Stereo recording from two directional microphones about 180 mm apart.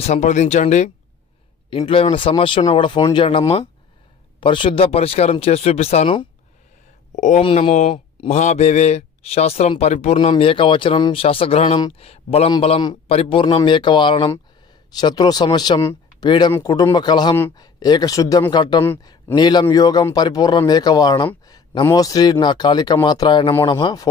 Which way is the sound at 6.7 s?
40° left (ahead or behind).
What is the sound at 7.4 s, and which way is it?
Speech, 35° left (ahead or behind).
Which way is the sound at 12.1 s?
35° left (ahead or behind).